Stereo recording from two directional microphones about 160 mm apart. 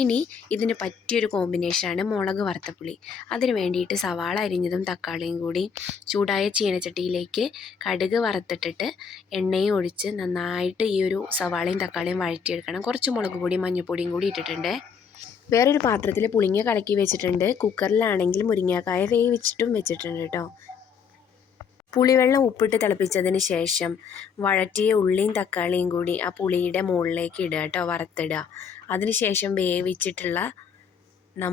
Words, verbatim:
ഇനി ഇതിന് പറ്റിയൊരു കോമ്പിനേഷനാണ് മുളക് വറുത്തപ്പുളി. അതിന് വേണ്ടിയിട്ട് സവാള അരിഞ്ഞതും തക്കാളിയും കൂടി ചൂടായ ചീനച്ചട്ടിയിലേക്ക് കടുക് വറുത്തിട്ടിട്ട് എണ്ണയും ഒഴിച്ച് നന്നായിട്ട് ഈ ഒരു സവാളയും തക്കാളിയും വഴറ്റിയെടുക്കണം. കുറച്ച് മുളക് പൊടിയും മഞ്ഞൾപ്പൊടിയും കൂടി ഇട്ടിട്ടുണ്ട്. വേറൊരു പാത്രത്തിൽ പുളിങ്ങ കലക്കി വെച്ചിട്ടുണ്ട്. കുക്കറിലാണെങ്കിൽ മുരിങ്ങാക്കായ വേവിച്ചിട്ടും വെച്ചിട്ടുണ്ട് കേട്ടോ. പുളിവെള്ളം ഉപ്പിട്ട് തിളപ്പിച്ചതിന് ശേഷം വഴറ്റിയ ഉള്ളിയും തക്കാളിയും കൂടി ആ പുളിയുടെ മുകളിലേക്ക് ഇടുക കേട്ടോ, വറുത്തിടുക. അതിനുശേഷം വേവിച്ചിട്ടുള്ള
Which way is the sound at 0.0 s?
5° left (ahead or behind).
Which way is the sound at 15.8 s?
15° left (ahead or behind).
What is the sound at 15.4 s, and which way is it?
Speech, 20° left (ahead or behind).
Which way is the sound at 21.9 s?
20° left (ahead or behind).